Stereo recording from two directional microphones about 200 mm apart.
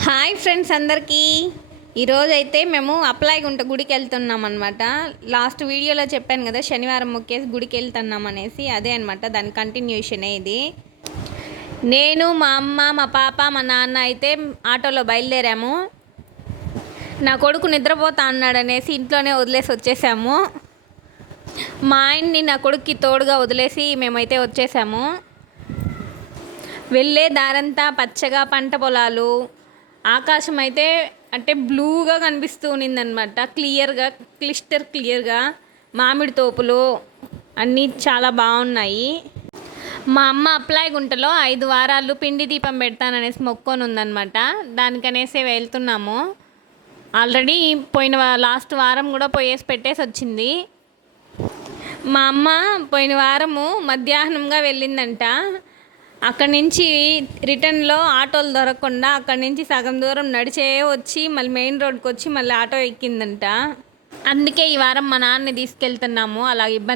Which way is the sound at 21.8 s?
55° right (ahead or behind).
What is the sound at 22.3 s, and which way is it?
A woman's voice, 55° right (ahead or behind).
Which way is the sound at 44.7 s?
50° right (ahead or behind).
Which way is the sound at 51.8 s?
50° right (ahead or behind).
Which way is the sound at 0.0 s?
50° right (ahead or behind).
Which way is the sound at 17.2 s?
50° right (ahead or behind).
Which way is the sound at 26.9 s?
50° right (ahead or behind).